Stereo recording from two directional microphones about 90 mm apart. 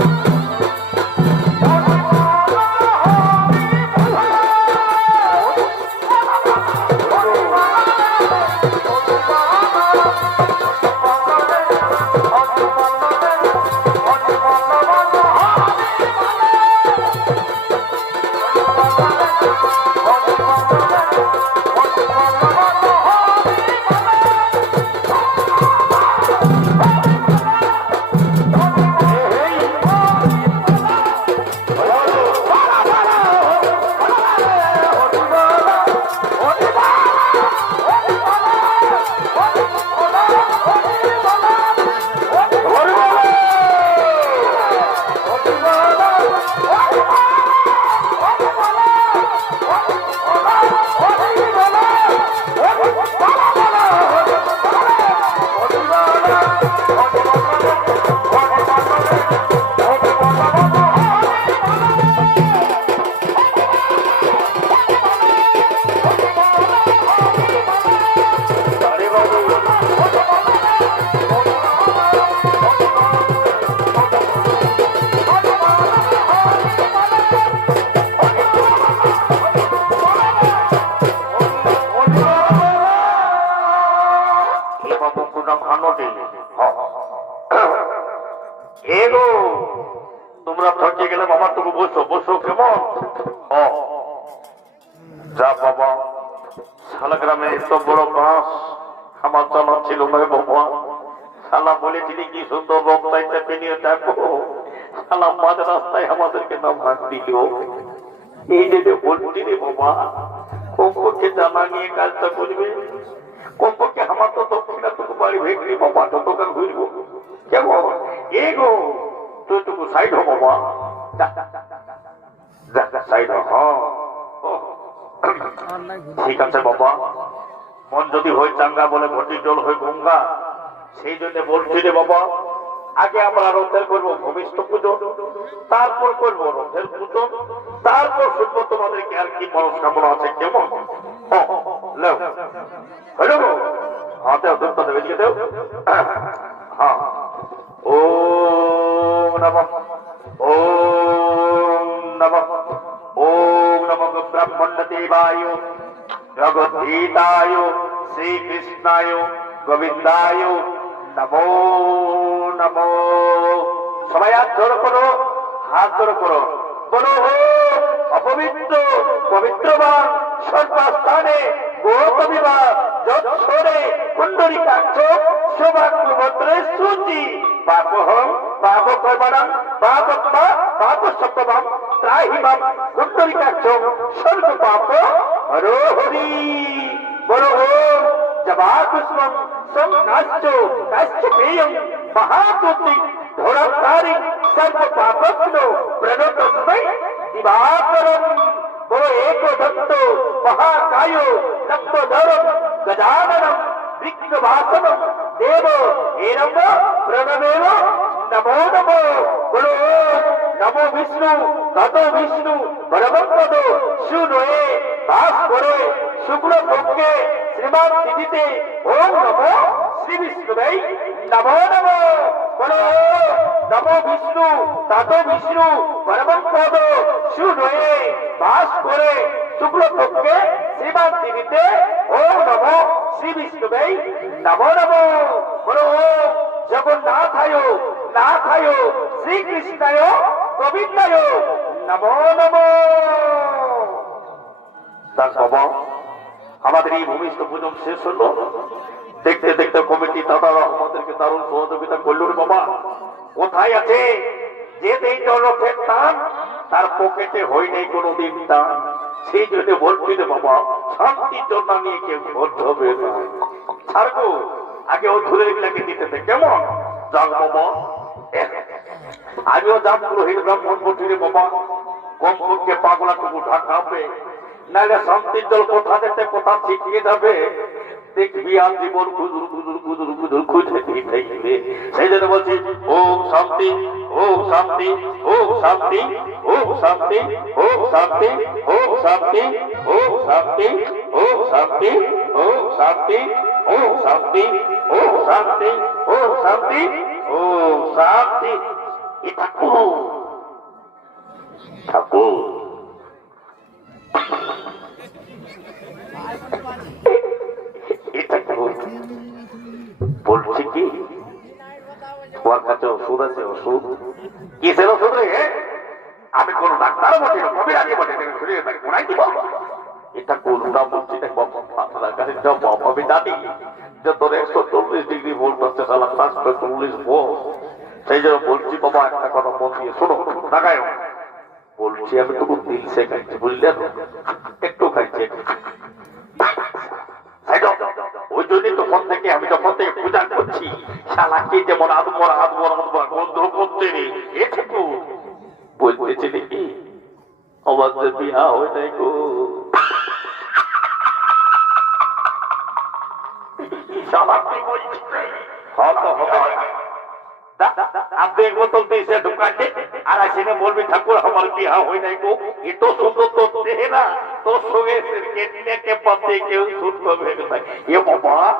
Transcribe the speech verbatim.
ঠিক আছে বাবা, মন যদি হয় চাঙ্গা বলে ঘটি জল হয় গঙ্গা, সেই জন্য বলছি রে বাবা, আগে আমরা রথের করবো ভূমিষ্ঠ পুজো, তারপর করবো রথের পুজো, তারপর শুনবো তোমাদেরকে আর কি মনস্কামনা আছে। কেমন হাতে অধ্যক্ষ দেবে দিয়ে দেও। হ্যাঁ, ও নমঃ ওম নমঃ ওম নমঃ ব্রহ্মণ্যদেবায় জগদ্ধিতায় শ্রীকৃষ্ণায় গোবিন্দায় নমো নমো। সবাই হাত জোড় করো, হাত জোড় করো, বলো অপবিত্র পবিত্রবান সর্বস্থানে গোপবিবা যৎসরে কুণ্ডলিকাক্ষ শোভাকুভদ্রে শ্রুতি পাপহং পাপ কর্মণং পাপত্বা পাপ সপ্তমম ত্রাহিমাম কুণ্ডলিকাক্ষ সর্ব পাপ হরো হরি। বলো ওম জবাকুষ্মং সংনাশ্চ কাশ্চ পেয়ং মহাপুত্রি ধোরকারি সর্ব পাপগ্ন প্রণতস্মৈ দিবাকরম। বলো এক দত্ত মহাকায় নব্বধরম গজাননম देवो एनम्ब प्रणमेव नमो नमो बोलो नमो विष्णु ततो विष्णु परमपदो सुनोए बास करे शुक्ल पक्षे श्रीमान तिथिते ओम नमो श्री विष्णुवे नमो नमो बोलो नमो विष्णु ततो विष्णु परमपदो सुनोए बास करे शुक्ल पक्षे श्रीमान तिथिते ओम नमो श्री विष्णुवे नमो नमो बोलो जगन्नाथाय नाथाय श्री कृष्णाय गोविंदाय नमो नमो। बाबा हमारे এই ভূমিষ্ঠ পূজন শেষ হলো দেখতে দেখতে কমিটি দাদারা আমাদেরকে দারুণ সহযোগিতা করল রে বাবা। কোথায় আছে যে দেই জলফের টান তার পকেটে হই নাই কোনোদিন টান সেই জন্য বলছি রে বাবা শান্তির জন্য নিয়ে কেউ ভোট হবে না ছাড়বো আগে ও ধরে এগুলাকে দিতে কেমন যাক বাবা আমিও যাব পুরোহিত ব্রাহ্মণ বটিরে বাবা কমপক্ষে পাগলাটুকু ঢাকাবে নাহলে শান্তির জল কোথা যেতে কোথা ছিটিয়ে যাবে দেখবি আর জীবন গুজুর গুজুর গুজুর গুজুর খুঁজে দিয়ে থাকবে সেই জন্য বলছি ওম শান্তি ওম শান্তি ওম শান্তি ওম শান্তি ওম শান্তি ওম শান্তি ওম শান্তি ওম শান্তি ওম শান্তি ওম শান্তি ওম শান্তি ওম শান্তি ওম শান্তি ঠাকুর ঠাকুর বলছি কি তোমার কাছে ওষুধ আছে ওষুধ কিসের ওষুধ রে আমি কোন ডাক্তার বলি না কবি আগে বলে শুনিয়ে থাকি কোনাই দিব এটা কোনটা বলছি না বাবা কাছে যাও বাবা আমি জানি যে তোর একশো চল্লিশ ডিগ্রি ভোল্ট হচ্ছে সালা পাঁচশো চল্লিশ ভোল্ট সেই জন্য বলছি বাবা একটা কথা মন দিয়ে শোনো লাগায় বলছি আমি তো দিল সে খাইছি বুঝলে একটু খাইছি ওই জন্যই তখন থেকে আমি যখন থেকে পূজা করছি শালাকে যেমন আদমরা আদমরা আদমরা গন্ধ করতে নেই এটুকু বলতেছি নাকি আমাদের বিয়া হয় নাই গো শালাকে বলছি হয়তো হবে आप एक बोतल से ढुका दे और ऐसे में बोल भी ठाकुर हमारे बिहार हो नहीं को ये तो सुंदर तो दे ना तो सोए सिर के के पत्ते के सुन को भेज ये बाबा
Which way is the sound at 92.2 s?
5° left (ahead or behind).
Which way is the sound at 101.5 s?
25° left (ahead or behind).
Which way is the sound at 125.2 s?
30° left (ahead or behind).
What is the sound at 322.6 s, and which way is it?
A man's voice, 35° left (ahead or behind).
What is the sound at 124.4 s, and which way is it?
Sonar, 30° left (ahead or behind).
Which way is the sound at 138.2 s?
30° left (ahead or behind).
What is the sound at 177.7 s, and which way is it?
Music, 30° left (ahead or behind).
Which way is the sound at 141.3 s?
30° left (ahead or behind).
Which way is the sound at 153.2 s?
30° left (ahead or behind).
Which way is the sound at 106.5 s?
30° left (ahead or behind).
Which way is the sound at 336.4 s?
35° left (ahead or behind).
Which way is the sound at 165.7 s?
30° left (ahead or behind).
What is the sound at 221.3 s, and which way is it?
Speech, 30° left (ahead or behind).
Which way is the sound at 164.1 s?
30° left (ahead or behind).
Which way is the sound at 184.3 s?
30° left (ahead or behind).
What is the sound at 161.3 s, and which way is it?
Music, 30° left (ahead or behind).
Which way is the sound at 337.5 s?
35° left (ahead or behind).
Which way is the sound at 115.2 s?
30° left (ahead or behind).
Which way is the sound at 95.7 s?
15° left (ahead or behind).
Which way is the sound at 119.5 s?
30° left (ahead or behind).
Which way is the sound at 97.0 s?
Centre (ahead or behind).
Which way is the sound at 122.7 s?
30° left (ahead or behind).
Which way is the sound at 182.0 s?
30° left (ahead or behind).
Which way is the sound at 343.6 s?
70° left (ahead or behind).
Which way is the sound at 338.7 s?
50° left (ahead or behind).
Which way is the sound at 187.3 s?
30° left (ahead or behind).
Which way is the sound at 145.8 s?
30° left (ahead or behind).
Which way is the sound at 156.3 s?
30° left (ahead or behind).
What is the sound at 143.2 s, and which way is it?
Music, 30° left (ahead or behind).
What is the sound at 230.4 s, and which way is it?
Speech, 30° left (ahead or behind).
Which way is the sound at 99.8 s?
10° left (ahead or behind).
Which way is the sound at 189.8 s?
30° left (ahead or behind).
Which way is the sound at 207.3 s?
25° left (ahead or behind).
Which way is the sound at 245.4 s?
30° left (ahead or behind).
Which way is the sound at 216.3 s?
30° left (ahead or behind).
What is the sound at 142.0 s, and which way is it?
Speech, 30° left (ahead or behind).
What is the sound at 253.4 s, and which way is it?
A man's voice, 30° left (ahead or behind).